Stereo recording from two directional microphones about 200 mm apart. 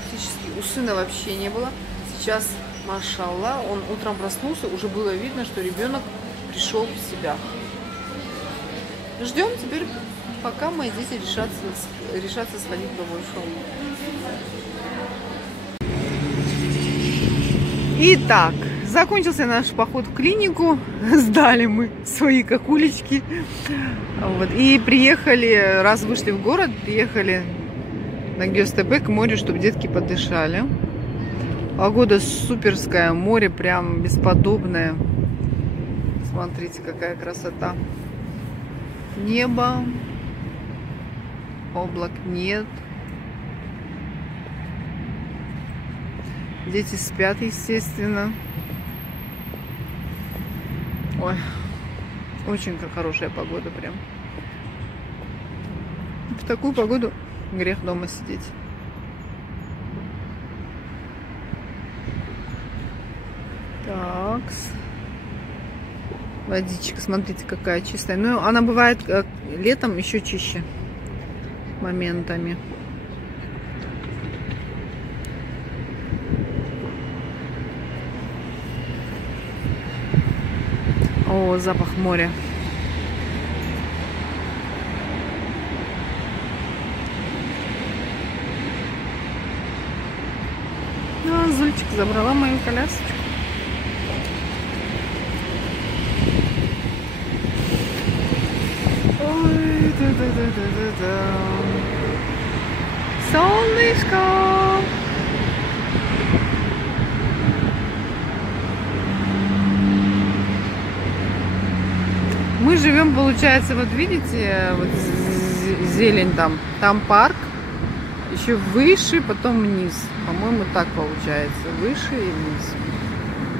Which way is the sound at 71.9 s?
10° left (ahead or behind).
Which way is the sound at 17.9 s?
10° left (ahead or behind).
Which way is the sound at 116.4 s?
Centre (ahead or behind).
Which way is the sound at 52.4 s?
10° left (ahead or behind).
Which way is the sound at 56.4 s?
5° left (ahead or behind).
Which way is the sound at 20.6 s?
15° left (ahead or behind).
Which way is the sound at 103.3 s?
5° left (ahead or behind).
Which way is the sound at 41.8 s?
5° left (ahead or behind).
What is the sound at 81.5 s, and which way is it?
Speech, 10° left (ahead or behind).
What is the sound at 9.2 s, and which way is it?
Speech, centre (ahead or behind).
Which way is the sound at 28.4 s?
5° left (ahead or behind).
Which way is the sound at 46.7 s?
10° left (ahead or behind).